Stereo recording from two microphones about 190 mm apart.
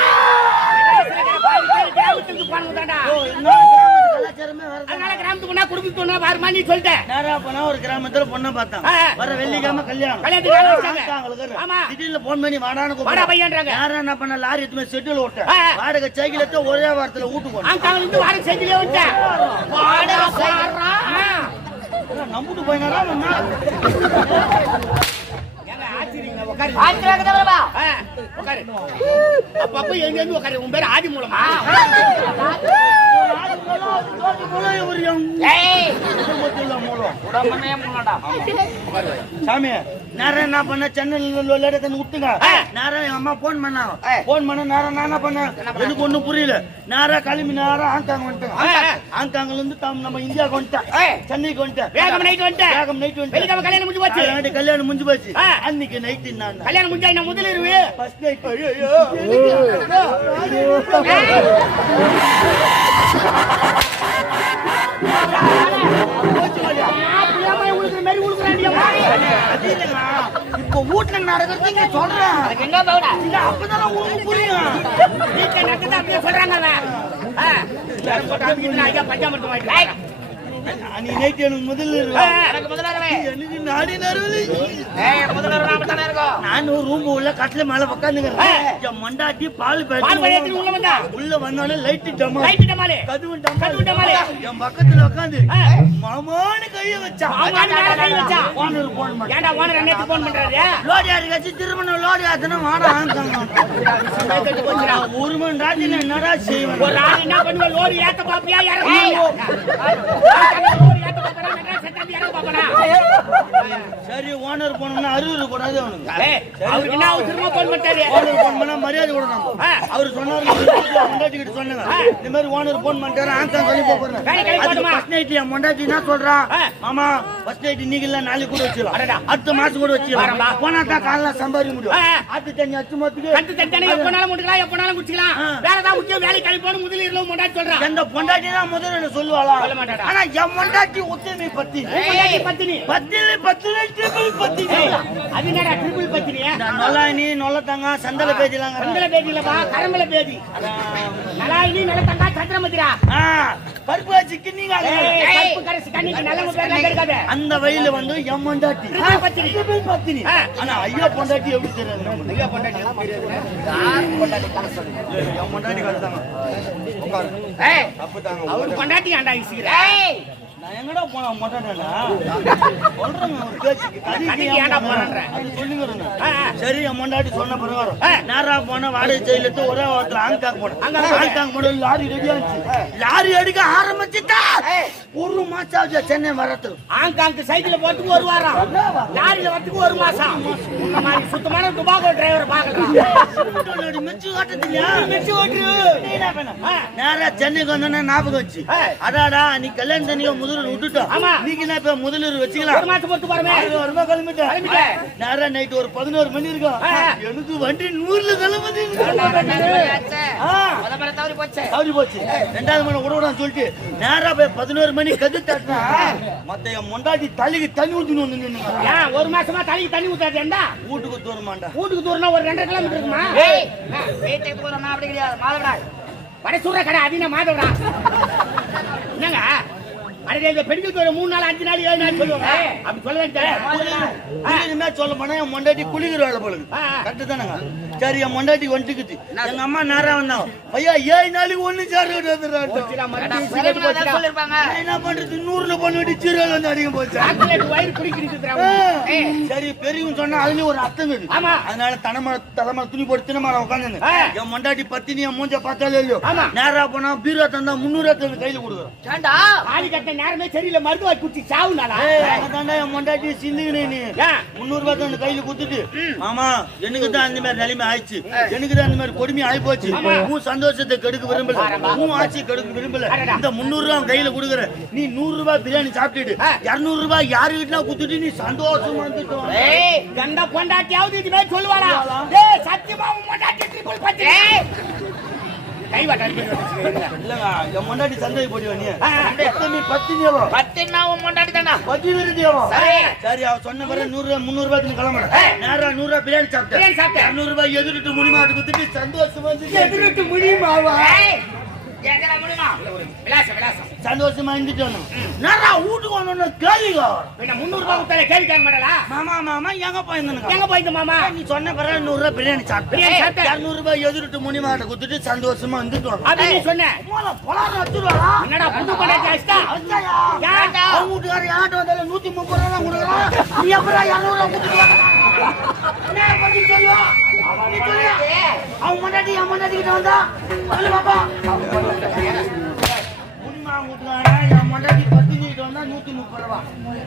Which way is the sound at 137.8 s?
5° left (ahead or behind).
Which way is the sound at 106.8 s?
10° right (ahead or behind).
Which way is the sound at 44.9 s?
Centre (ahead or behind).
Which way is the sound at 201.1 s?
15° right (ahead or behind).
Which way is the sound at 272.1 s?
Centre (ahead or behind).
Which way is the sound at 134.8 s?
10° right (ahead or behind).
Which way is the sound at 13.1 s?
10° right (ahead or behind).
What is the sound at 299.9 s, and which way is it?
A man's voice, 10° right (ahead or behind).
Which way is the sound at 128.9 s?
10° right (ahead or behind).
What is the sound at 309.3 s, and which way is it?
Speech, centre (ahead or behind).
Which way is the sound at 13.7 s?
5° left (ahead or behind).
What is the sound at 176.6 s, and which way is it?
A man's voice, centre (ahead or behind).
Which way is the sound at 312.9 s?
10° right (ahead or behind).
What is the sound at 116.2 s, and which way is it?
A man's voice, 10° right (ahead or behind).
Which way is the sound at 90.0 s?
10° right (ahead or behind).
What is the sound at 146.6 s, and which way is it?
A man's voice, 5° left (ahead or behind).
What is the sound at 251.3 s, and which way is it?
A woman's voice, 15° right (ahead or behind).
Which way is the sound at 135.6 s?
10° right (ahead or behind).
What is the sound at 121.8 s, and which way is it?
A man's voice, 10° right (ahead or behind).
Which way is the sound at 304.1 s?
Centre (ahead or behind).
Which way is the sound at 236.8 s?
15° right (ahead or behind).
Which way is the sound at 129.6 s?
5° left (ahead or behind).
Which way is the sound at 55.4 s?
10° right (ahead or behind).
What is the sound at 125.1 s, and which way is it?
A man's voice, 5° left (ahead or behind).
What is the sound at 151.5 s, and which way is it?
Speech, 15° right (ahead or behind).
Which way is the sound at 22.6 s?
5° left (ahead or behind).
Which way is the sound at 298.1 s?
30° left (ahead or behind).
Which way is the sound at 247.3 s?
10° right (ahead or behind).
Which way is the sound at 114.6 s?
5° left (ahead or behind).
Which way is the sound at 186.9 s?
15° right (ahead or behind).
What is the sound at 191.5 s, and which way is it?
Speech, 10° right (ahead or behind).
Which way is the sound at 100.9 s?
5° left (ahead or behind).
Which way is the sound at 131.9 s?
10° right (ahead or behind).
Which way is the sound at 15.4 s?
10° right (ahead or behind).